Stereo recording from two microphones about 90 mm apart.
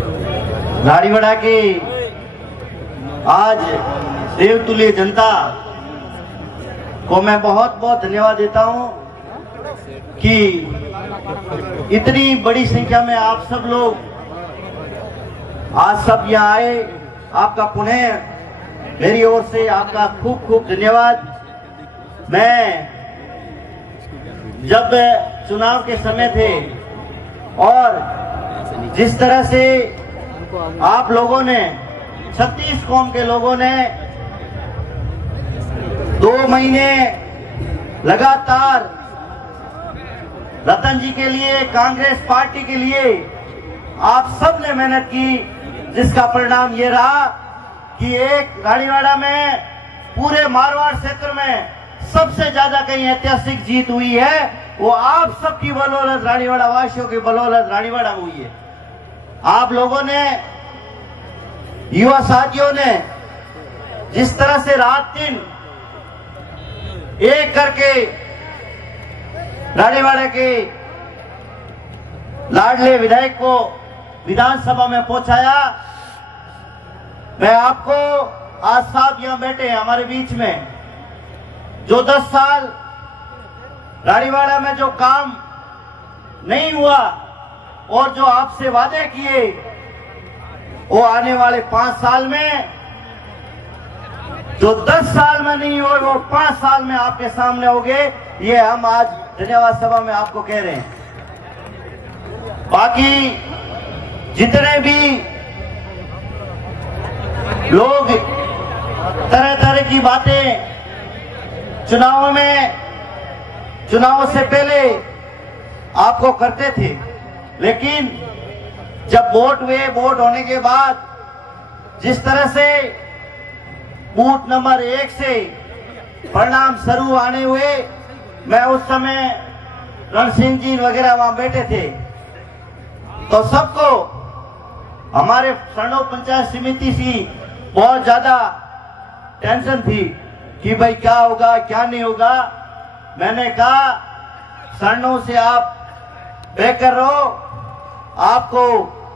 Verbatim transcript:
नारीवाड़ा की आज देवतुल्य जनता को मैं बहुत बहुत धन्यवाद देता हूं कि इतनी बड़ी संख्या में आप सब लोग आज सब यहाँ आए। आपका पुनः मेरी ओर से आपका खूब खूब धन्यवाद। मैं जब चुनाव के समय थे और जिस तरह से आप लोगों ने छत्तीस कौम के लोगों ने दो महीने लगातार रतन जी के लिए, कांग्रेस पार्टी के लिए आप सब ने मेहनत की, जिसका परिणाम ये रहा कि एक रानीवाड़ा में पूरे मारवाड़ क्षेत्र में सबसे ज्यादा कहीं ऐतिहासिक जीत हुई है, वो आप सबकी बदौलत, रानीवाड़ा वासियों की बदौलत रानीवाड़ा हुई है। आप लोगों ने, युवा साथियों ने जिस तरह से रात दिन एक करके रानीवाड़ा के लाडले विधायक को विधानसभा में पहुंचाया, मैं आपको आज साहब यहां बैठे हैं हमारे बीच में, जो दस साल रानीवाड़ा में जो काम नहीं हुआ और जो आपसे वादे किए, वो आने वाले पांच साल में, जो दस साल में नहीं हुए वो पांच साल में आपके सामने होंगे। ये हम आज धन्यवाद सभा में आपको कह रहे हैं। बाकी जितने भी लोग तरह तरह की बातें चुनाव में, चुनाव से पहले आपको करते थे, लेकिन जब वोट हुए, वोट होने के बाद जिस तरह से बूथ नंबर एक से परिणाम शुरू आने हुए, मैं उस समय रण सिंह जी वगैरह वहां बैठे थे, तो सबको हमारे सरणो पंचायत समिति से बहुत ज्यादा टेंशन थी कि भाई क्या होगा क्या नहीं होगा। मैंने कहा सरणों से आप बेकर रहो, आपको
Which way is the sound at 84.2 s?
15° right (ahead or behind).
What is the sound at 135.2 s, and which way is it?
A man's voice, 20° right (ahead or behind).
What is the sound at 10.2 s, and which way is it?
A man's voice, 15° right (ahead or behind).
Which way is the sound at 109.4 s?
15° left (ahead or behind).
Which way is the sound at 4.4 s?
10° left (ahead or behind).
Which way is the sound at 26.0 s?
20° right (ahead or behind).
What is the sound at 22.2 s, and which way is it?
A man's voice, 20° right (ahead or behind).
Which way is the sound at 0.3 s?
20° left (ahead or behind).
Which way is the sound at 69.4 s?
20° left (ahead or behind).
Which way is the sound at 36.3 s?
15° right (ahead or behind).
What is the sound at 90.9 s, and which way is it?
A man's voice, 15° right (ahead or behind).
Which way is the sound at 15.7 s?
15° right (ahead or behind).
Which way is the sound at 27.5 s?
20° right (ahead or behind).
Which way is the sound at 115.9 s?
10° left (ahead or behind).